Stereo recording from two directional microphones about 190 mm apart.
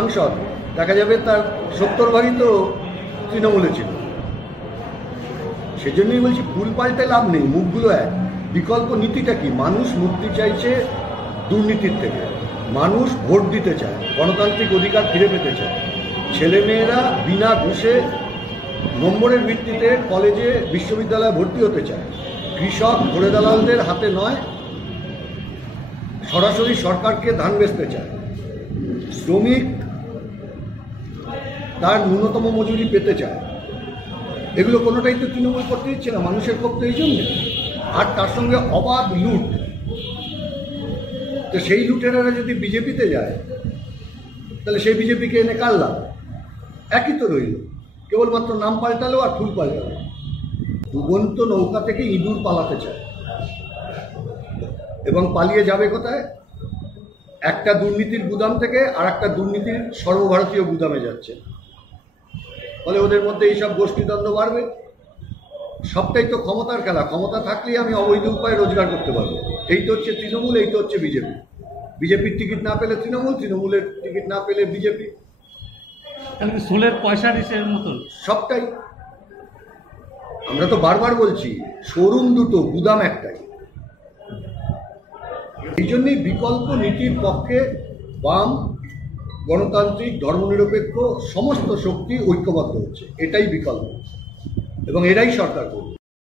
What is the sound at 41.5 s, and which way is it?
A man's voice, 5° right (ahead or behind).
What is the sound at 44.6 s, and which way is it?
A man's voice, 5° right (ahead or behind).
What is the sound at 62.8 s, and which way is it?
A man's voice, 5° right (ahead or behind).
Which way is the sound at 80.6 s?
Centre (ahead or behind).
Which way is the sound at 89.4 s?
5° right (ahead or behind).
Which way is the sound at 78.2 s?
5° right (ahead or behind).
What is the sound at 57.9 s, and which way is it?
A man's voice, 5° right (ahead or behind).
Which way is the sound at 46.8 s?
5° right (ahead or behind).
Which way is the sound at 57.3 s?
Centre (ahead or behind).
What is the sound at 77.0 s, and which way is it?
A man's voice, 55° right (ahead or behind).